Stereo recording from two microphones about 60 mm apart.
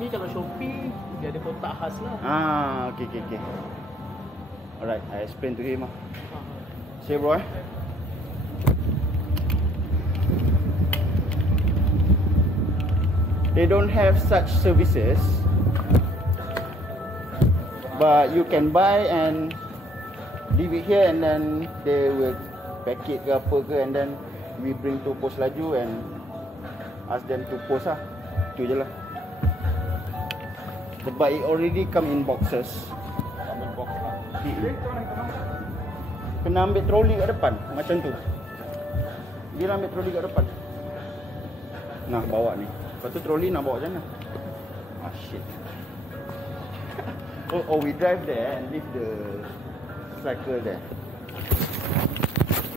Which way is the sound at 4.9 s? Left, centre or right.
Centre.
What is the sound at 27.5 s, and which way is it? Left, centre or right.
Speech, centre.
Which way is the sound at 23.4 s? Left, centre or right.
Right.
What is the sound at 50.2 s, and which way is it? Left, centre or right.
Speech, centre.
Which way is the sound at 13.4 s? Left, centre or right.
Centre.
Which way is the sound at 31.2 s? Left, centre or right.
Right.